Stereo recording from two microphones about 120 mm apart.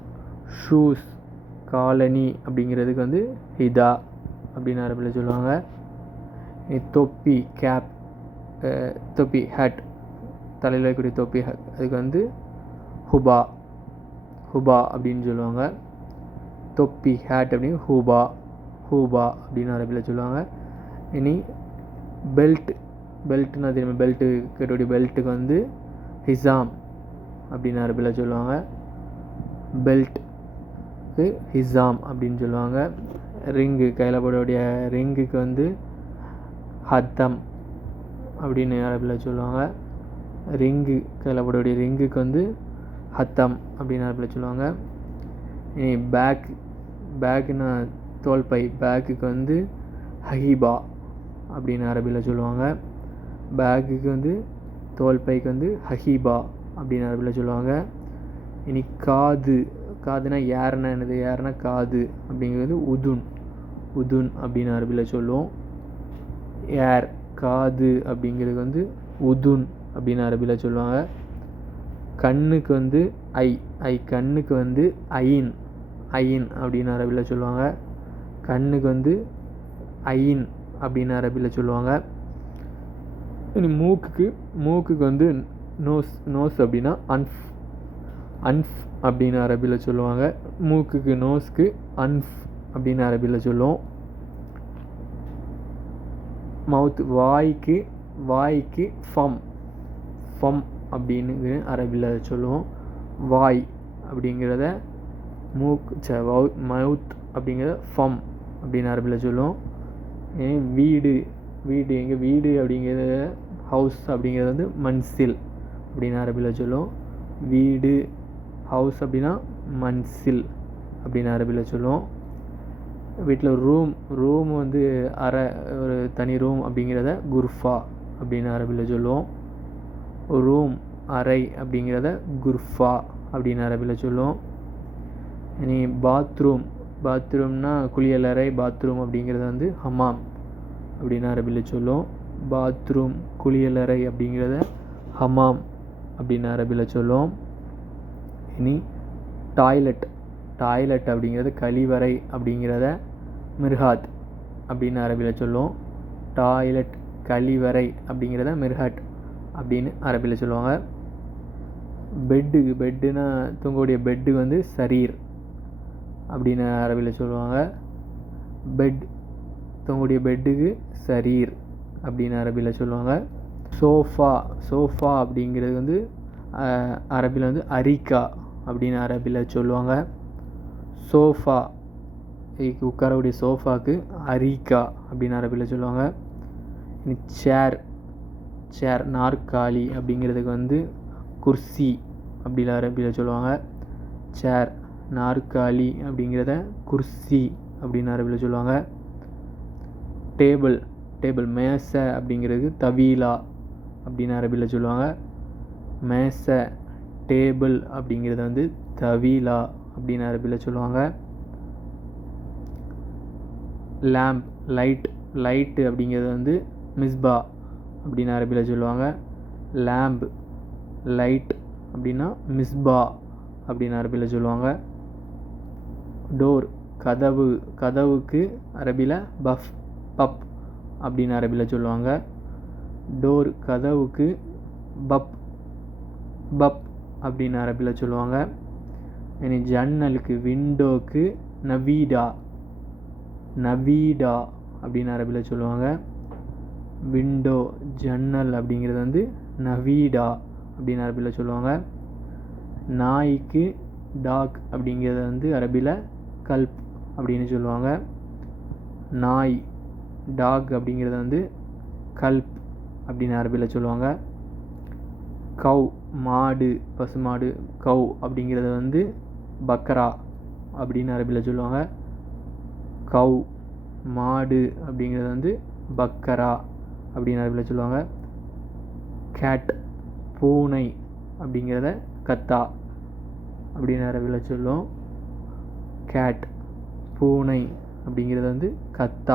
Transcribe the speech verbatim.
Shoes colony அப்படிங்கிறதுக்கு வந்து ஹிதா அப்படின்னு அரபில் சொல்லுவாங்க. தொப்பி கேப், தொப்பி ஹேட், தலையில் வைக்கக்கூடிய தொப்பி ஹேட், அதுக்கு வந்து ஹுபா ஹுபா அப்படின்னு சொல்லுவாங்க. தொப்பி ஹேட் அப்படின்னு ஹூபா ஹூபா அப்படின்னு அரபியில் சொல்லுவாங்க. இனி பெல்ட், பெல்ட்னா தெரியுமா, பெல்ட்டு கேட்டக்கூடிய பெல்ட்டுக்கு வந்து ஹிசாம் அப்படின்னு அரபியில் சொல்லுவாங்க. பெல்ட்டுக்கு ஹிசாம் அப்படின்னு சொல்லுவாங்க. ரிங்கு, கையில் போடக்கூடிய ரிங்குக்கு வந்து ஹத்தம் அப்படின்னு அரபியில் சொல்லுவாங்க. ரிங்கு, கையில் போடக்கூடிய ரிங்குக்கு வந்து ஹத்தம் அப்படின்னு அரபியில் சொல்லுவாங்க. இனி பேக், பேக்குன்னா தோல்பை, பேக்குக்கு வந்து ஹஹீபா அப்படின்னு அரபியில் சொல்லுவாங்க. பேக்குக்கு வந்து தோல்பைக்கு வந்து ஹஹீபா அப்படின்னு அரபியில் சொல்லுவாங்க. இனி காது, காதுனா யாருன்னா என்னது, யாருன்னா காது அப்படிங்கிறது உதுன் உதுன் அப்படின்னு அரபியில் சொல்லுவோம். ஏர், காது அப்படிங்கிறது வந்து உதுன் அப்படின்னு அரபியில் சொல்லுவாங்க. கண்ணுக்கு வந்து ஐ, ஐ கண்ணுக்கு வந்து ஐன் ஐன் அப்படின்னு அரபியில் சொல்லுவாங்க. கண்ணுக்கு வந்து ஐன் அப்படின்னு அரபியில் சொல்லுவாங்க. இனி மூக்குக்கு, மூக்குக்கு வந்து நோஸ், நோஸ் அப்படின்னா அன்ஃப் அன்ஃப் அப்படின்னு அரபியில் சொல்லுவாங்க. மூக்குக்கு நோஸ்க்கு அன்ஃப் அப்படின்னு அரபியில் சொல்லுவோம். மவுத், வாய்க்கு, வாய்க்கு ஃபம் ஃபம் அப்படின்னு அரபியில் சொல்லுவோம். வாய் அப்படிங்கிறத மூக்கு ச மவுத் அப்படிங்கிறத ஃபம் அப்படின்னு அரபியில் சொல்லுவோம். வீடு, வீடு எங்கள் வீடு அப்படிங்கிறத ஹவுஸ் அப்படிங்கிறது வந்து மன்சில் அப்படின்னு அரபியில் சொல்லுவோம். வீடு, ஹவுஸ் அப்படின்னா மன்சில் அப்படின்னு அரபியில் சொல்லுவோம். வீட்டில் ரூம், ரூம் வந்து அறை, ஒரு தனி ரூம் அப்படிங்கிறத குர்ஃபா அப்படின்னு அரபியில் சொல்லுவோம். ரூம் அறை அப்படிங்கிறத குர்ஃபா அப்படின்னு அரபியில் சொல்லுவோம். இனி பாத்ரூம், பாத்ரூம்னா குளியலறை, பாத்ரூம் அப்படிங்கிறத வந்து ஹமாம் அப்படின்னு அரபியில் சொல்லுவோம். பாத்ரூம் குளியலறை அப்படிங்கிறத ஹமாம் அப்படின்னு அரபியில் சொல்லுவோம். இனி டாய்லெட், டாய்லெட் அப்படிங்கிறது கழிவறை அப்படிங்கிறத மிர்ஹாத் அப்படின்னு அரபியில் சொல்லுவோம். டாய்லெட் கழிவறை அப்படிங்கிறத மிர்ஹாட் அப்படின்னு அரபியில் சொல்லுவாங்க. பெட்டு, பெட்டுனா தூங்கக்கூடிய பெட்டு வந்து சரீர் அப்படின்னு அரபியில் சொல்லுவாங்க. பெட், தூங்கக்கூடிய பெட்டுக்கு சரீர் அப்படின்னு அரபியில் சொல்லுவாங்க. சோஃபா, சோஃபா அப்படிங்கிறது வந்து அரபியில் வந்து அரிக்கா அப்படின்னு அரபியில் சொல்லுவாங்க. சோஃபா, உட்காரக்கூடிய சோஃபாவுக்கு அரிக்கா அப்படின்னு அரபியில் சொல்லுவாங்க. சேர், சேர் நாற்காலி அப்படிங்கிறதுக்கு வந்து குர்சி அப்படின்னு அரபியில் சொல்லுவாங்க. சேர் நாற்காலி அப்படிங்கிறத குர்சி அப்படின்னு அரபியில் சொல்லுவாங்க. டேபிள், டேபிள் மேசை அப்படிங்கிறது தவீலா அப்படின்னு அரபியில் சொல்லுவாங்க. மேசை, டேபிள் அப்படிங்கிறது வந்து தவீலா அப்படின்னு அரபியில் சொல்லுவாங்க. லேம்ப், லைட், லைட்டு அப்படிங்கிறது வந்து மிஸ்பா அப்படின்னு அரபியில் சொல்லுவாங்க. லேம்ப், லைட் அப்படின்னா மிஸ்பா அப்படின்னு அரபியில் சொல்லுவாங்க. டோர், கதவு, கதவுக்கு அரபியில் பஃப் பப் அப்படின்னு அரபியில் சொல்லுவாங்க. டோர், கதவுக்கு பப் பப் அப்படின்னு அரபியில் சொல்லுவாங்க. இனி ஜன்னலுக்கு, விண்டோக்கு நவீடா நவீடா அப்படின்னு அரபியில் சொல்லுவாங்க. விண்டோ, ஜன்னல் அப்படிங்கிறது வந்து நவீடா அப்படின்னு அரபியில் சொல்லுவாங்க. நாய்க்கு டாக் அப்படிங்கிறத வந்து அரபியில் கல்ப் அப்படின்னு சொல்லுவாங்க. நாய், டாக் அப்படிங்கிறத வந்து கல்ப் அப்படின்னு அரபியில் சொல்லுவாங்க. கவ், மாடு, பசுமாடு, கவ் அப்படிங்கிறத வந்து பக்ரா அப்படின்னு அரபியில் சொல்லுவாங்க. கவ், மாடு அப்படிங்கிறத வந்து பக்கரா அப்படின்னு அரபியில் சொல்லுவாங்க. கேட், பூனை அப்படிங்கிறத கத்தா அப்படின்னு அரபியில் சொல்லுவோம். கேட், பூனை அப்படிங்கிறது வந்து கத்தா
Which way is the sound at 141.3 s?
5° right (ahead or behind).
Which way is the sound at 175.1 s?
20° left (ahead or behind).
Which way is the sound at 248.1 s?
20° right (ahead or behind).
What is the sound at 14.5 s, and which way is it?
Speech, 20° right (ahead or behind).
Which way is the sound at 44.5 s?
25° right (ahead or behind).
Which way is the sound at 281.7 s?
20° right (ahead or behind).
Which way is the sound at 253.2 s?
20° left (ahead or behind).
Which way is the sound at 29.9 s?
20° right (ahead or behind).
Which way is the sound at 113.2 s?
15° right (ahead or behind).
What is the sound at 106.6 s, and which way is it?
Speech, 10° right (ahead or behind).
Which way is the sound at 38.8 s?
10° right (ahead or behind).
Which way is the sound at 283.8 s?
30° right (ahead or behind).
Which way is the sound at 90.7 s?
40° right (ahead or behind).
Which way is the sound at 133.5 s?
15° right (ahead or behind).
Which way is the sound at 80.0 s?
30° right (ahead or behind).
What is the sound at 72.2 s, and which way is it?
A man's voice, 35° right (ahead or behind).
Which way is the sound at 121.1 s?
20° right (ahead or behind).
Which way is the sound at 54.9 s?
25° right (ahead or behind).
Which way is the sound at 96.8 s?
15° right (ahead or behind).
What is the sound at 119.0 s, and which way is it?
Speech, 15° right (ahead or behind).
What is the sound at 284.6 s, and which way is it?
Speech, 15° right (ahead or behind).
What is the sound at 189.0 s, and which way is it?
Speech, centre (ahead or behind).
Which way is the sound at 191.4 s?
Centre (ahead or behind).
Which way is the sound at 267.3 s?
20° right (ahead or behind).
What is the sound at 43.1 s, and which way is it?
Speech, 20° right (ahead or behind).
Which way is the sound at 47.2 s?
20° right (ahead or behind).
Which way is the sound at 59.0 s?
25° right (ahead or behind).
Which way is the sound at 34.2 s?
Centre (ahead or behind).